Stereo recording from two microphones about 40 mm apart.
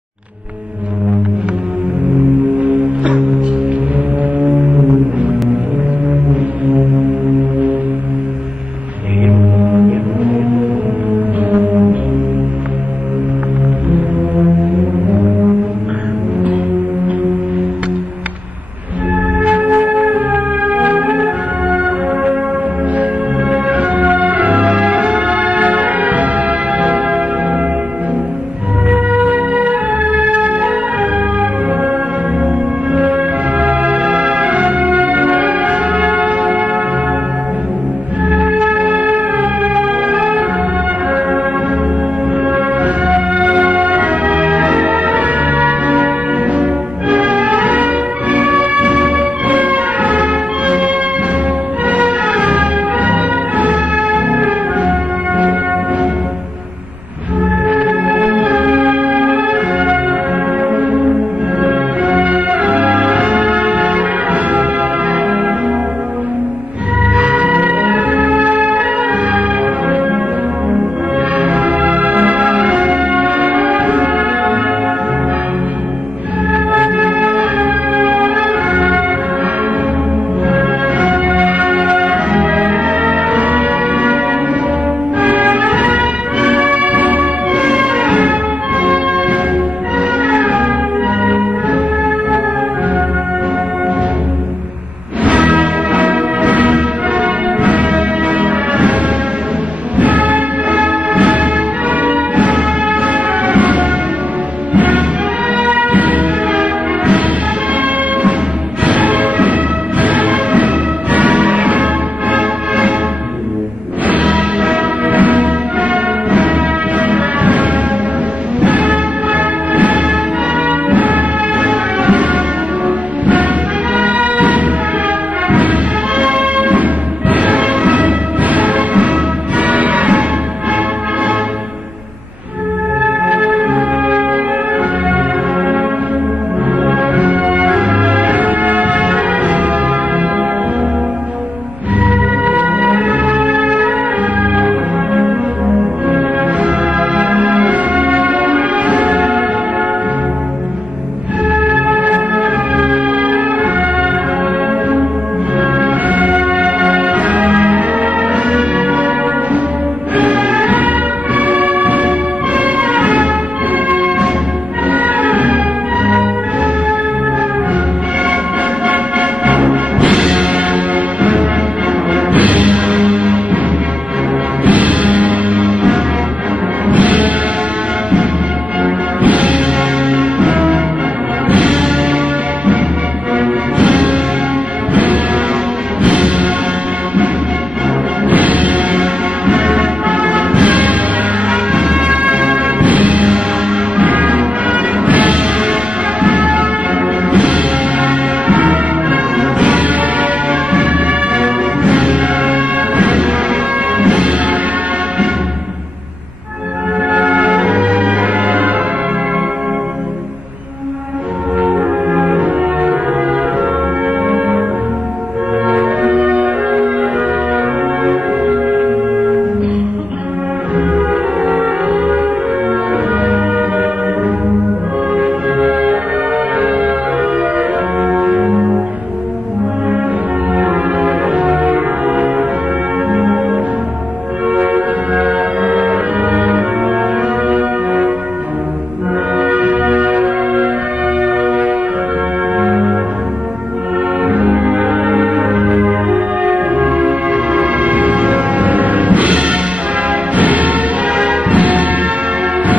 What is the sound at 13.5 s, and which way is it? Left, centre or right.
Music, right.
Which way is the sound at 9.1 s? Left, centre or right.
Right.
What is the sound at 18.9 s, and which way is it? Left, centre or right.
Music, right.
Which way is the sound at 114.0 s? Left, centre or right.
Right.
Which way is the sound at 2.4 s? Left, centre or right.
Right.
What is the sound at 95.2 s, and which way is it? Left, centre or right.
Music, right.